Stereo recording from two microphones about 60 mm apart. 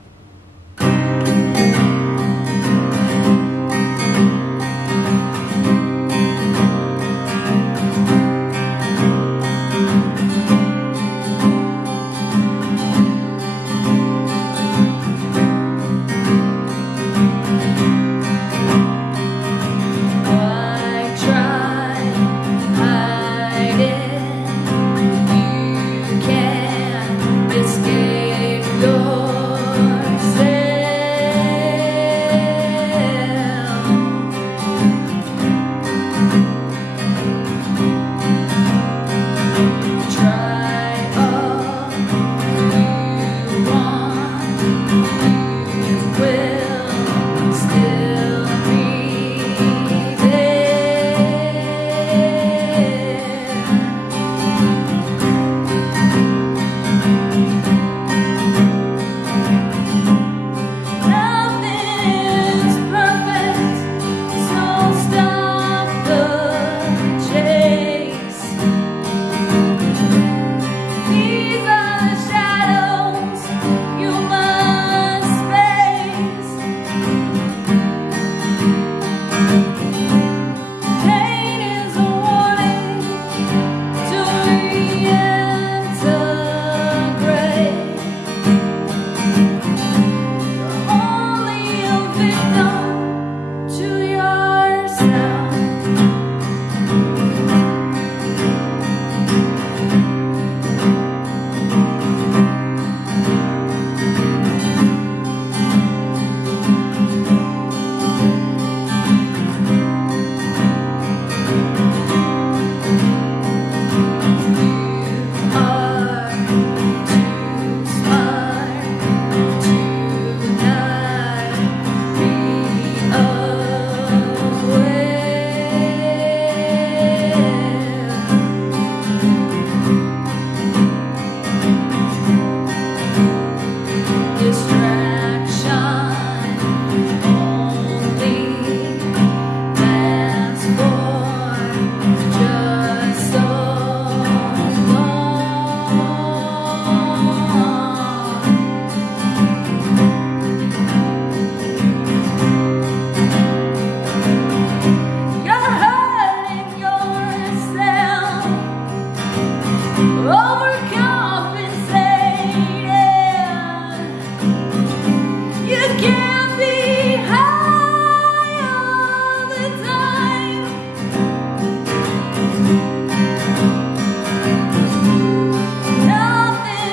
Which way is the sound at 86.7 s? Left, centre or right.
Right.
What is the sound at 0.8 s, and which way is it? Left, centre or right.
Music, right.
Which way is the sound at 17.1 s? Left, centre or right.
Right.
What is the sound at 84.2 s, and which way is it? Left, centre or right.
Music, right.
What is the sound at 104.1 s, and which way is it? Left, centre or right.
Music, right.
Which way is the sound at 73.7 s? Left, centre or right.
Right.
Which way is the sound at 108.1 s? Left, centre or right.
Right.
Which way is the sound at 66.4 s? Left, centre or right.
Right.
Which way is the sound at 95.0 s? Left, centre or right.
Right.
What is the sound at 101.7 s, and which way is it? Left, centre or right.
Music, right.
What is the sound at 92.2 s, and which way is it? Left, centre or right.
Music, right.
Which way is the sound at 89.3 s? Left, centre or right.
Right.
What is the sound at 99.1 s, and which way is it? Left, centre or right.
Music, right.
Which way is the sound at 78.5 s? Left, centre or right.
Right.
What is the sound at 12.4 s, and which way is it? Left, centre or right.
Music, right.